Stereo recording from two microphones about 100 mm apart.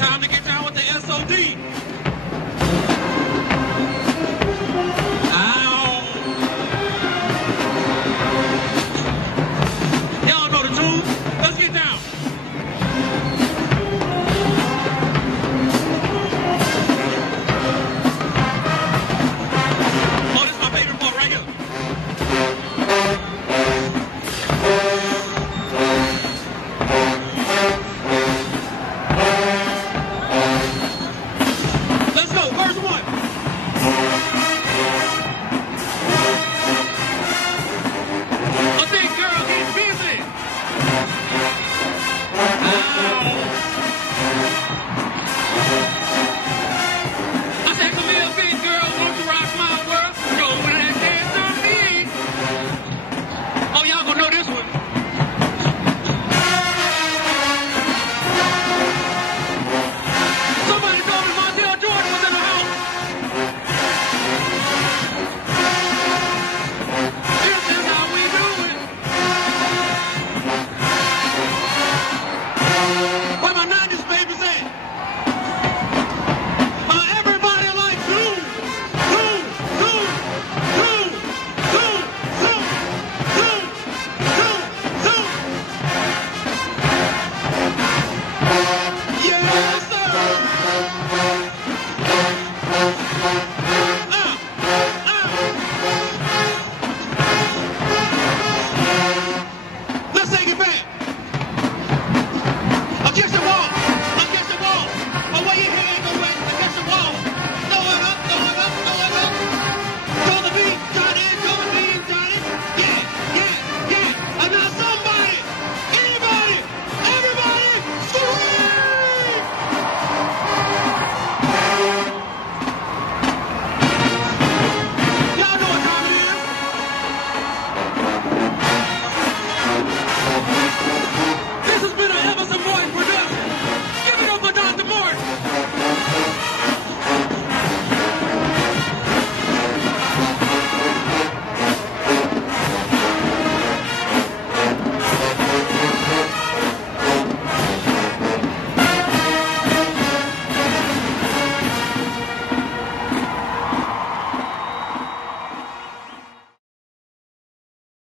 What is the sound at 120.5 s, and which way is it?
Music, 15° right (ahead or behind).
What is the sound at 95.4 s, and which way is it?
Music, 5° right (ahead or behind).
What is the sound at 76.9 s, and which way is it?
Music, 30° right (ahead or behind).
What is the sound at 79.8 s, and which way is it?
Music, 30° right (ahead or behind).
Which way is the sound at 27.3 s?
10° left (ahead or behind).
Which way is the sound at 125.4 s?
35° right (ahead or behind).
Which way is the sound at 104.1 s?
35° right (ahead or behind).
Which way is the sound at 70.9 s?
Centre (ahead or behind).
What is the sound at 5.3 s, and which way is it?
Music, 25° right (ahead or behind).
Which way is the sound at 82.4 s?
30° right (ahead or behind).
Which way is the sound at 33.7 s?
20° left (ahead or behind).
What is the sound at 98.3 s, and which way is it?
Music, 10° right (ahead or behind).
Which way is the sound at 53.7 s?
20° right (ahead or behind).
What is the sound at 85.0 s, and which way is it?
Music, 30° right (ahead or behind).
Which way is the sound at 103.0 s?
35° right (ahead or behind).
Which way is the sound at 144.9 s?
20° left (ahead or behind).